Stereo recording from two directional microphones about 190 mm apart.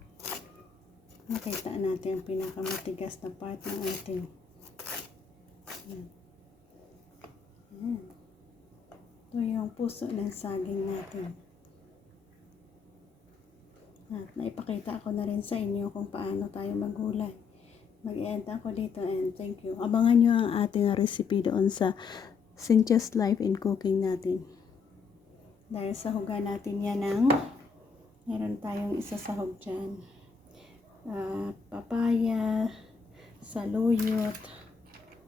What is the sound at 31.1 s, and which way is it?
A woman's voice, 5° right (ahead or behind).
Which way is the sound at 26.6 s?
5° left (ahead or behind).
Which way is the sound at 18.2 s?
30° left (ahead or behind).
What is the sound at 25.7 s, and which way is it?
A woman's voice, 30° left (ahead or behind).